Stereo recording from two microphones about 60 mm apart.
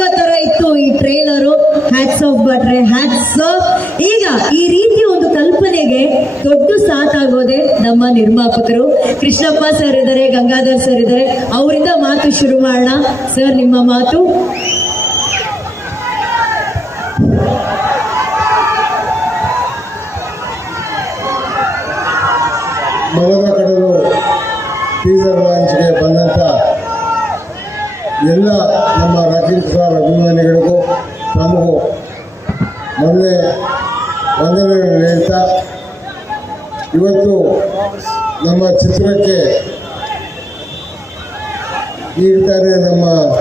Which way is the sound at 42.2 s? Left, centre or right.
Left.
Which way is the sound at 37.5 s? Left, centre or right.
Right.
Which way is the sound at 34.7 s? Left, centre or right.
Left.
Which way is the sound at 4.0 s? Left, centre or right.
Left.